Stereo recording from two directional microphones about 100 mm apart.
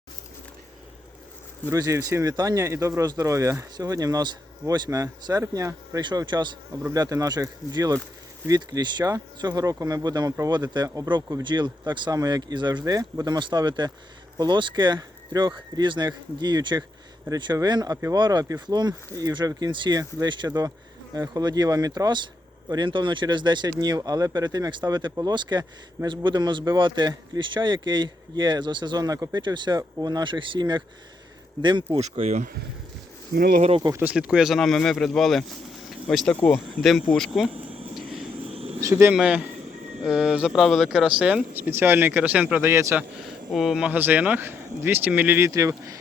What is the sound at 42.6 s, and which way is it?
Speech, 25° right (ahead or behind).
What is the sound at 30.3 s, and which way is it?
Speech, 55° right (ahead or behind).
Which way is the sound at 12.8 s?
35° right (ahead or behind).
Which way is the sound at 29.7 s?
40° right (ahead or behind).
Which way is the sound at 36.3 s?
15° left (ahead or behind).